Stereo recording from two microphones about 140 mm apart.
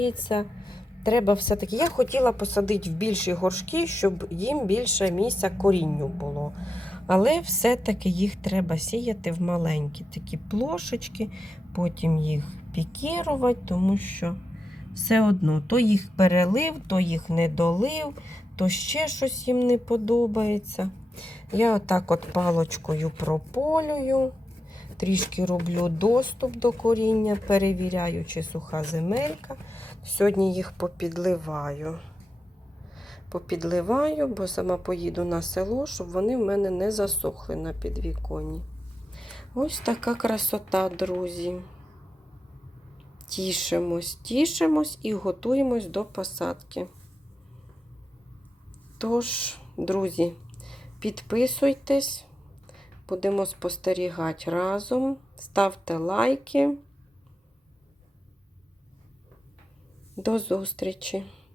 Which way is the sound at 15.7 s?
20° left (ahead or behind).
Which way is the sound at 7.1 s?
Centre (ahead or behind).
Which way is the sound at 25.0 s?
80° left.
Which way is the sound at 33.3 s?
Centre (ahead or behind).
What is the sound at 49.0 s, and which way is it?
Speech, 10° left (ahead or behind).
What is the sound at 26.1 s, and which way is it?
Speech, 30° left (ahead or behind).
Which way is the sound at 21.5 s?
15° left (ahead or behind).